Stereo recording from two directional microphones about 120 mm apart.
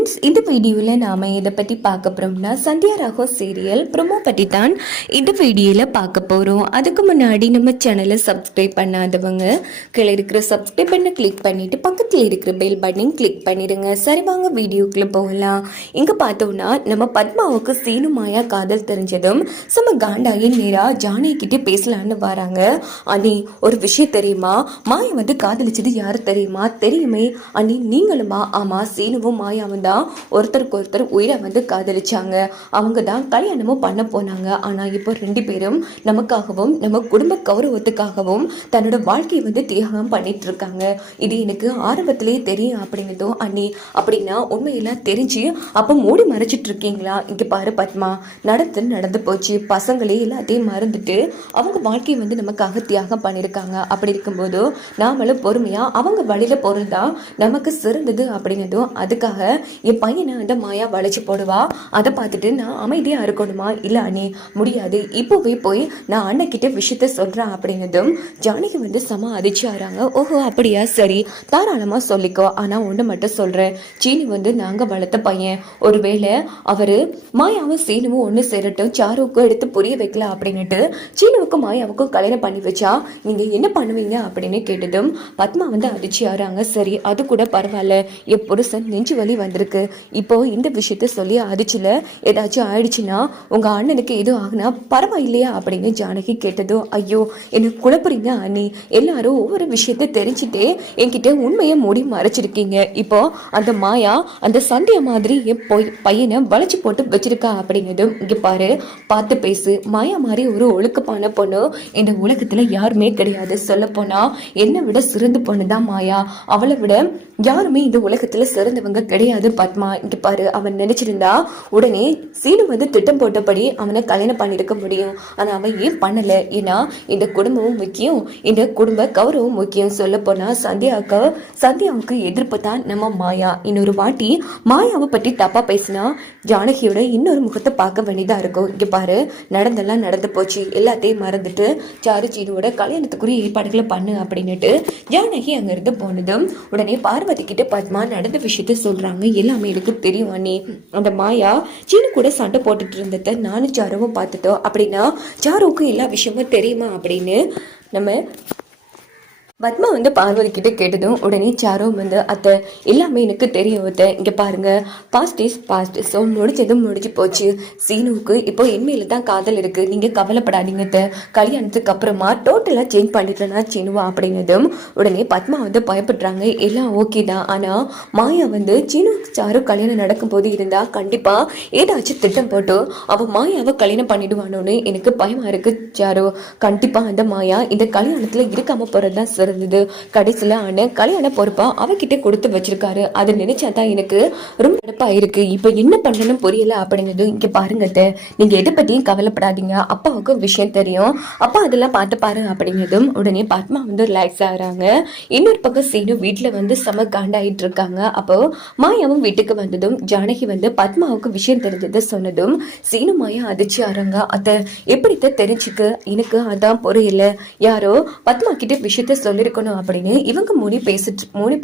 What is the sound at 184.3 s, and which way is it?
A woman's voice, 35° right (ahead or behind).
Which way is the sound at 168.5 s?
40° right (ahead or behind).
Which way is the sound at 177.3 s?
30° right (ahead or behind).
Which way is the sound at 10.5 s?
55° right (ahead or behind).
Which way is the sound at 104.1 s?
50° right (ahead or behind).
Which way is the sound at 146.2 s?
25° right (ahead or behind).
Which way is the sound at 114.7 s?
30° right (ahead or behind).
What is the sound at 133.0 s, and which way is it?
A woman's voice, 25° right (ahead or behind).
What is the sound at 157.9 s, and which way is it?
A woman's voice, 35° right (ahead or behind).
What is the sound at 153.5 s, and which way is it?
A woman's voice, 30° right (ahead or behind).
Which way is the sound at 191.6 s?
45° right (ahead or behind).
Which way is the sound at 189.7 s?
45° right (ahead or behind).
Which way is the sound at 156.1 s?
90° right.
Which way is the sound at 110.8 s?
30° right (ahead or behind).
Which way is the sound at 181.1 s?
15° right (ahead or behind).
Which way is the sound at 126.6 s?
40° right (ahead or behind).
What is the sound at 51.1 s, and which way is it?
Speech, 80° right.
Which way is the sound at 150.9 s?
65° right (ahead or behind).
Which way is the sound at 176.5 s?
45° right (ahead or behind).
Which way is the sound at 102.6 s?
55° right (ahead or behind).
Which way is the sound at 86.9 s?
65° right (ahead or behind).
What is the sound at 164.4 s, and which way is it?
A woman's voice, 30° right (ahead or behind).